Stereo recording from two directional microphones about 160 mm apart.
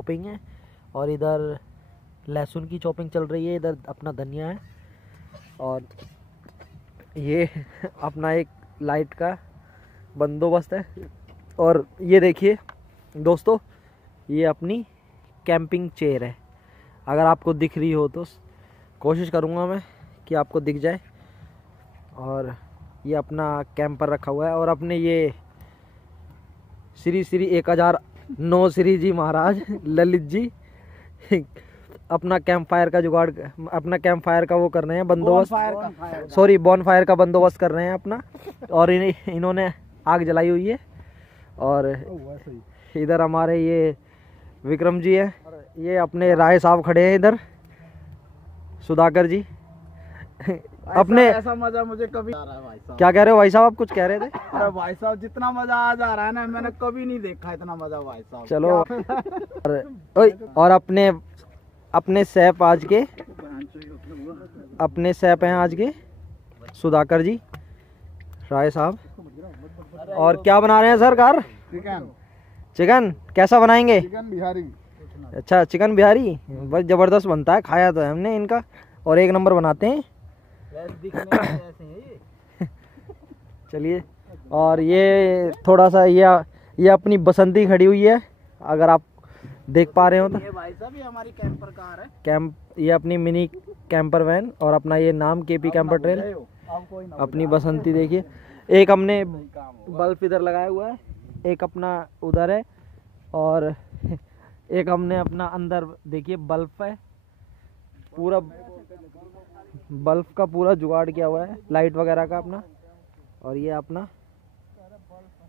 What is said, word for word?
Chopping है और इधर लहसुन की चॉपिंग चल रही है, इधर अपना धनिया है और ये अपना एक लाइट का बंदोबस्त है। और ये देखिए दोस्तों, ये अपनी कैंपिंग चेयर है, अगर आपको दिख रही हो तो कोशिश करूँगा मैं कि आपको दिख जाए। और ये अपना कैंपर रखा हुआ है और अपने ये श्री श्री एक हज़ार नौ श्री जी महाराज ललित जी अपना कैंप फायर का जुगाड़, अपना कैंप फायर का वो कर रहे हैं बंदोबस्त, सॉरी बॉन फायर का बंदोबस्त कर रहे हैं अपना। और इन, इन्होंने आग जलाई हुई है। और इधर हमारे ये विक्रम जी है, ये अपने राय साहब खड़े हैं इधर, सुधाकर जी अपने ऐसा मजा मुझे कभी आ रहा है भाई साहब। क्या कह रहे हो भाई साहब, आप कुछ कह रहे थे? अरे भाई साहब जितना मजा आ जा रहा है ना, मैंने कभी नहीं देखा इतना मजा भाई साहब। चलो और, और अपने अपने सैप आज के अपने सैप हैं आज के सुधाकर जी, राय साहब। और क्या बना रहे हैं सरकार? चिकन। चिकन कैसा बनाएंगे? चिकन बिहारी। अच्छा चिकन बिहारी, बस जबरदस्त बनता है, खाया तो है हमने इनका और एक नंबर बनाते हैं। चलिए, और ये थोड़ा सा ये ये अपनी बसंती खड़ी हुई है, अगर आप देख पा रहे हो तो। ये भाई साहब ये हमारी कैंपर कार है, कैंप ये अपनी मिनी कैंपर वैन और अपना ये नाम केपी कैंपर ट्रेल, अपनी बसंती देखिए। एक हमने बल्ब इधर लगाया हुआ है, एक अपना उधर है और एक हमने अपना अंदर देखिए बल्ब है, पूरा बल्ब का पूरा जुगाड़ किया हुआ है, लाइट वगैरह का अपना। और ये अपना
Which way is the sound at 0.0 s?
5° left (ahead or behind).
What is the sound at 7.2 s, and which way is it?
Speech, 5° right (ahead or behind).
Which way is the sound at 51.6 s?
25° right (ahead or behind).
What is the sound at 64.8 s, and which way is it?
Speech, 5° left (ahead or behind).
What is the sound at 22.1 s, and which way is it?
Speech, 10° left (ahead or behind).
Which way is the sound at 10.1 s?
15° right (ahead or behind).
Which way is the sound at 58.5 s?
10° left (ahead or behind).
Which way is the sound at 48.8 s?
5° left (ahead or behind).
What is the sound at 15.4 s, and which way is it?
Speech, 10° left (ahead or behind).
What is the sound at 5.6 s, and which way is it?
Speech, 30° left (ahead or behind).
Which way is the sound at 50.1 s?
5° right (ahead or behind).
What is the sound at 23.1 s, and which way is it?
Speech, 5° left (ahead or behind).